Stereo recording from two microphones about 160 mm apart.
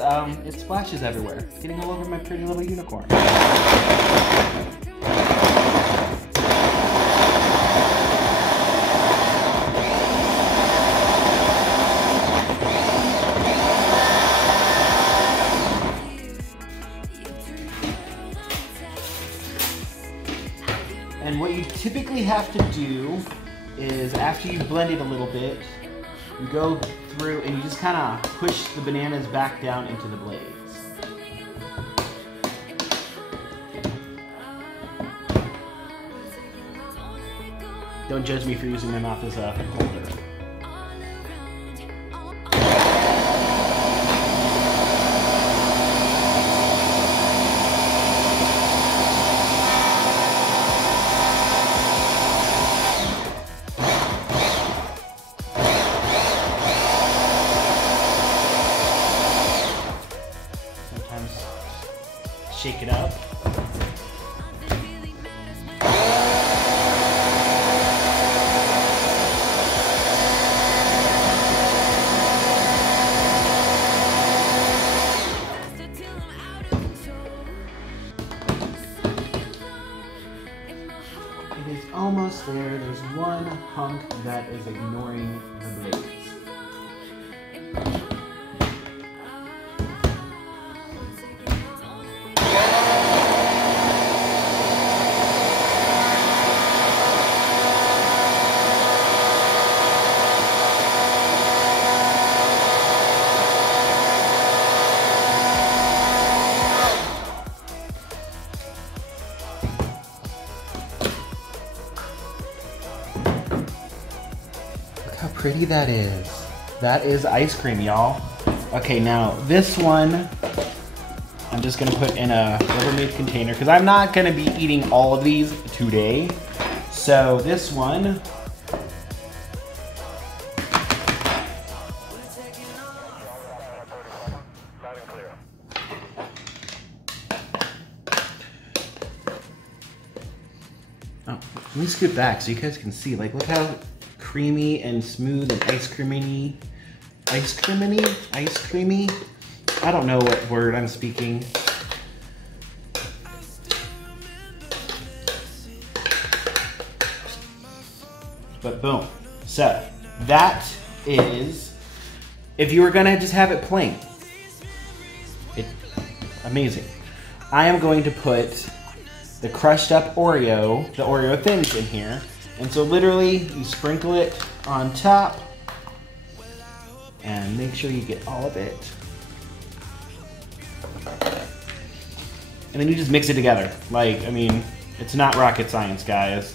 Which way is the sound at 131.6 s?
Centre (ahead or behind).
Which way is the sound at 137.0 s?
20° right (ahead or behind).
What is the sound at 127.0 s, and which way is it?
Speech, centre (ahead or behind).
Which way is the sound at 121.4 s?
Centre (ahead or behind).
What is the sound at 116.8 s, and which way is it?
Speech, 25° left (ahead or behind).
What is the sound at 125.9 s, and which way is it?
Speech, 20° left (ahead or behind).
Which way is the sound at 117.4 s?
5° left (ahead or behind).